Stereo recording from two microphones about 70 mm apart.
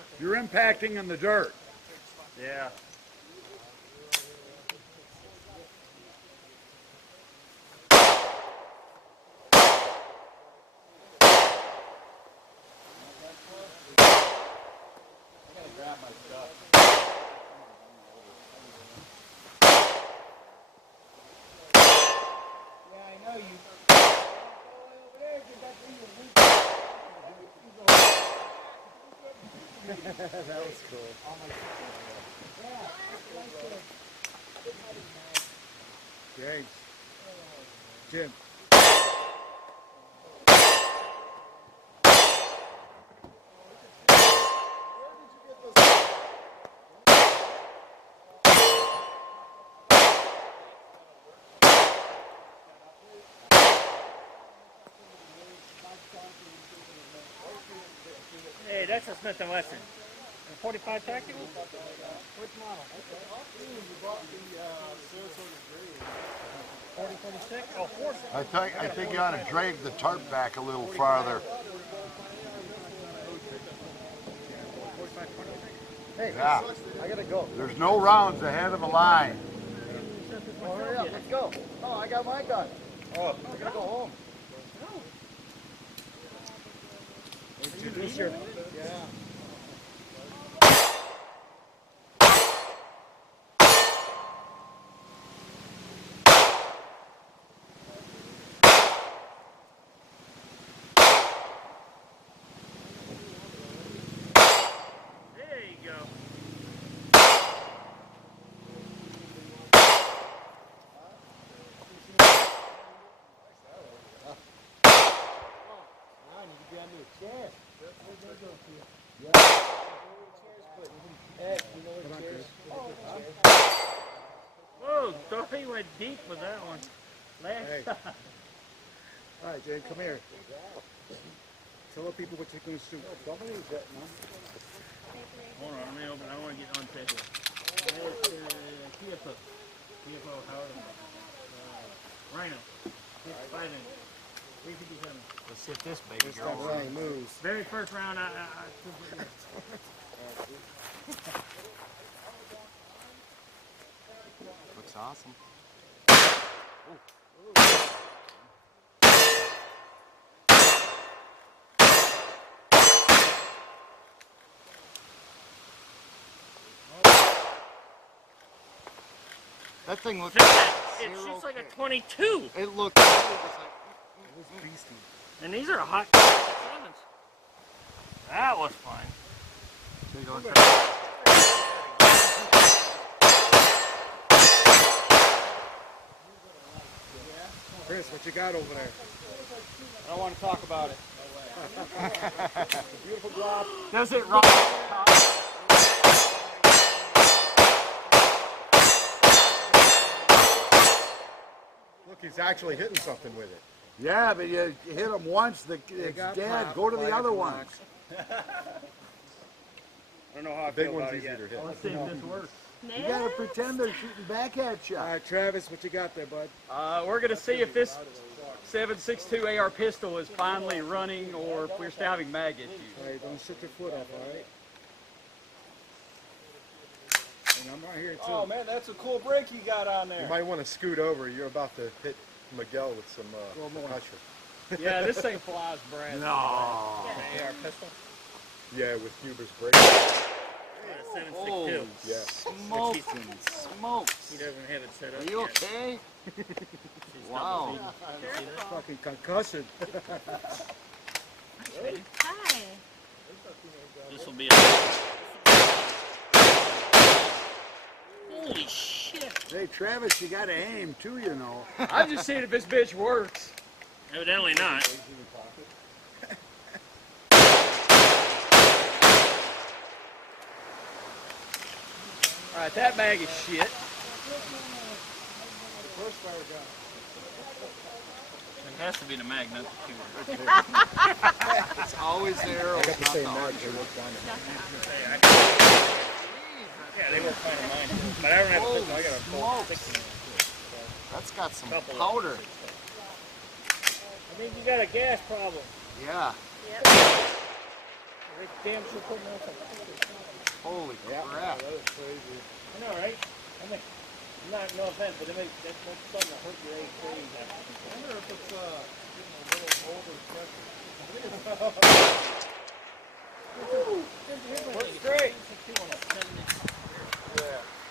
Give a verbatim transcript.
You're impacting in the dirt. Yeah. Grab my stuff. Yeah, I know you. Over there, get that thing with that was cool. Yeah. James. Jim. Hey, that's a Smith and Wesson. A forty-five Tactical? Which model? forty forty-six? Oh, forty. I think I think you ought to drag the tarp back a little farther. Hey, yeah. I gotta go. There's no rounds ahead of the line. Oh, hurry up, let's go. Oh, I got my gun. Oh, I gotta go home. Introduce your... Yeah. There you go. I need to be under a chair. Yeah. Ed, you know what chairs? Whoa, Dorothy went deep with that one. Last hey. time. All right, Jane, come here. Tell the people what you're going to shoot. Somebody's getting on. Hold on, let me open. I want to get on paper. That's uh, T F O. T F O, Howard. Uh, Rhino. Five inch. three fifty-seven. Let's sit this baby this girl. Right. Moves. Very first round, I. I, I Looks awesome. Ooh. Ooh. That thing looks like it shoots like a twenty-two. It looks like it was beastie. And these are hot sevens. That was fun. There you go. Chris, what you got over there? I don't want to talk about it. Beautiful blob. Does it rock? Look, he's actually hitting something with it. Yeah, but you hit him once, the, it's dead. Go to the other ones. I don't know how I feel about it yet. Let's see if this works. You gotta pretend they're shooting back at you. All right, Travis, what you got there, bud? Uh, we're gonna see if this seven six two A R pistol is finally running or if we're still having mag issues. All right, don't shut your foot off, all right? And I'm right here too. Oh man, that's a cool break you got on there. You might want to scoot over. You're about to hit Miguel with some uh, pressure. Yeah, this thing flies, Brad. No. Yeah. A R pistol. Yeah, with Huber's brake. seven six two. Yeah. Smoking smokes. He doesn't have it set up. Are you yet. Okay? Wow. Fucking concussion. Hi. This will be a. Holy shit. Hey, Travis, you gotta aim too, you know. I'm just seeing if this bitch works. Evidently not. Alright, that bag is shit. It has to be the mag, not the shooter. It's always there. I got the same mag. They work fine. Yeah, they work fine in mine too. But I don't have to put, I got a full sixteen. That's got some powder. I think you got a gas problem. Yeah. Yep. Damn sure putting on some. Holy crap. Yeah, that was crazy. I know, right? I mean, not, no offense, but it makes, that's, that's something that hurt your A K. I wonder if it's uh, getting a little over pressure. Works great. Yeah.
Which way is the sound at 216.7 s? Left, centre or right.
Centre.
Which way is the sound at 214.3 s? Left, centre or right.
Right.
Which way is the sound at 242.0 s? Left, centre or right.
Centre.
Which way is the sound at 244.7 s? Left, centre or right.
Right.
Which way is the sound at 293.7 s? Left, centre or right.
Centre.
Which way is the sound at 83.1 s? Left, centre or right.
Centre.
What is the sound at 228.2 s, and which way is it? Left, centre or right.
Speech, right.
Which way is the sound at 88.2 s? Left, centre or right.
Left.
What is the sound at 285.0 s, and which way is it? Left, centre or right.
Speech, right.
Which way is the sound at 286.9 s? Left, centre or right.
Right.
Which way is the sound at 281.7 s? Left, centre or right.
Centre.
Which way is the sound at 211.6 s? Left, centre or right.
Right.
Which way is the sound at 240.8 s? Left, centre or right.
Right.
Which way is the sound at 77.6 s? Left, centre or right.
Left.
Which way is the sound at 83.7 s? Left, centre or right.
Right.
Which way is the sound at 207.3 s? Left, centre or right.
Right.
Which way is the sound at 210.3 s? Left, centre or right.
Right.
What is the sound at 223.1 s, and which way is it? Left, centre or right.
Speech, left.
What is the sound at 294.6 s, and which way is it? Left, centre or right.
Speech, right.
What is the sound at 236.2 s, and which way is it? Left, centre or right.
Mantra, right.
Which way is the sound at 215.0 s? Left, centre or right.
Left.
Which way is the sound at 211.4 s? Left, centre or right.
Right.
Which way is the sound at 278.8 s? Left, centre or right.
Centre.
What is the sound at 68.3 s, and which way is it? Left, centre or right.
Speech, left.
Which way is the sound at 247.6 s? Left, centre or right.
Right.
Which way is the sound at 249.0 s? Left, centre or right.
Left.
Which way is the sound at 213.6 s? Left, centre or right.
Right.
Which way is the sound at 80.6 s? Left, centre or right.
Right.